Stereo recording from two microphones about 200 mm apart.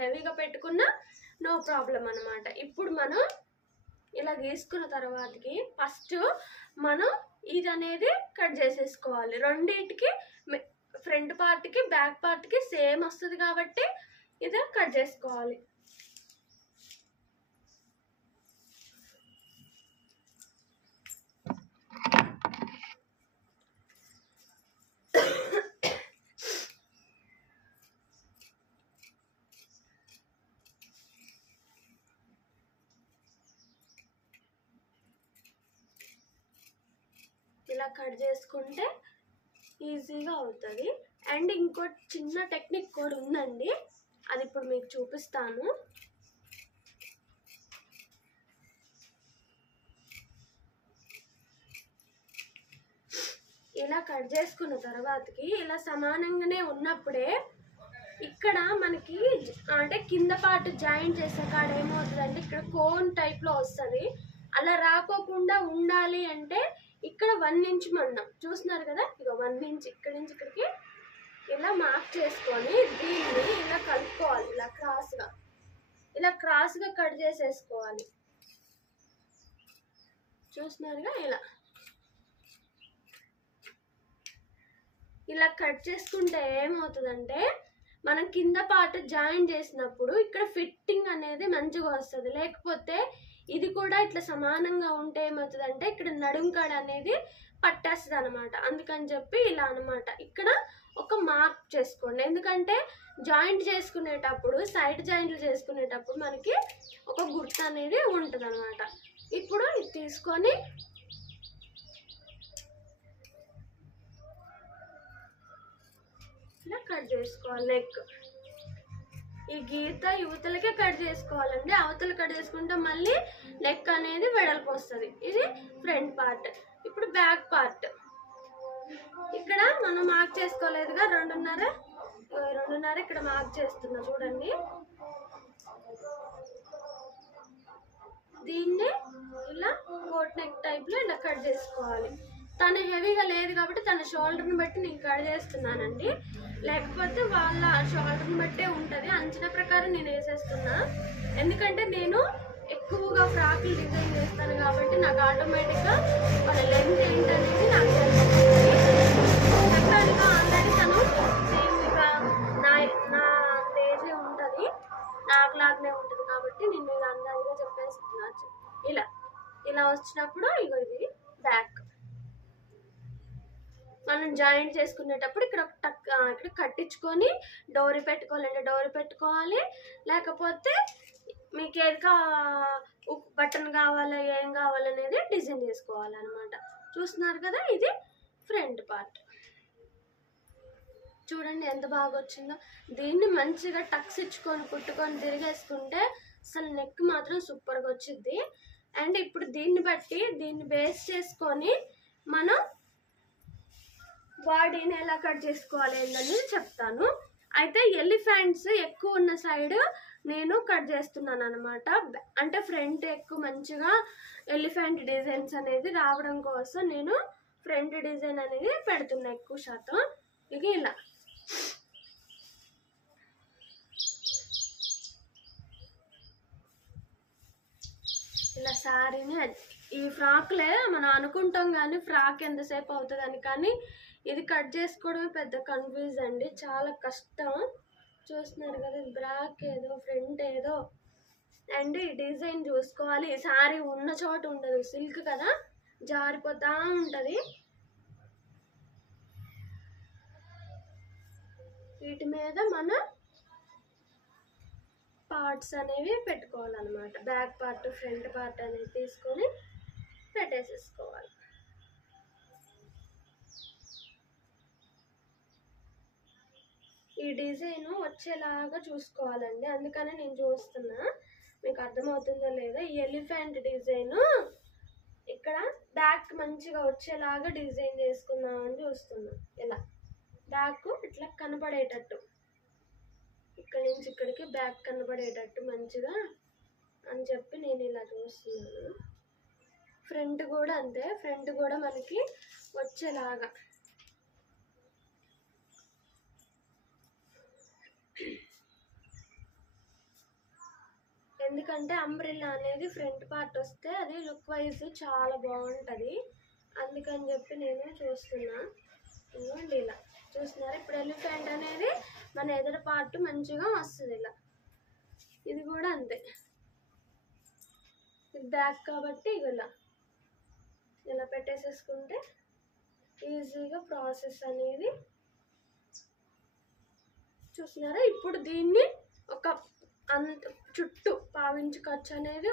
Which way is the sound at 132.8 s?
65° left (ahead or behind).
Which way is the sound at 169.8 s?
65° left (ahead or behind).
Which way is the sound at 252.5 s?
65° left (ahead or behind).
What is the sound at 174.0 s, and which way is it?
A woman's voice, 65° left (ahead or behind).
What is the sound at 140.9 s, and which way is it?
A woman's voice, 65° left (ahead or behind).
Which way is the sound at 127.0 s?
65° left (ahead or behind).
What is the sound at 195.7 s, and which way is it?
Speech, 65° left (ahead or behind).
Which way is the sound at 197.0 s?
65° left (ahead or behind).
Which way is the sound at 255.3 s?
70° left (ahead or behind).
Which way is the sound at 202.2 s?
70° left (ahead or behind).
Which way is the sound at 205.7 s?
60° left (ahead or behind).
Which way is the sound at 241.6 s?
65° left (ahead or behind).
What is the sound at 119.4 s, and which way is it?
A woman's voice, 70° left (ahead or behind).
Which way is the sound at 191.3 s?
70° left (ahead or behind).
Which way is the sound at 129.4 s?
65° left (ahead or behind).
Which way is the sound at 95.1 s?
60° left (ahead or behind).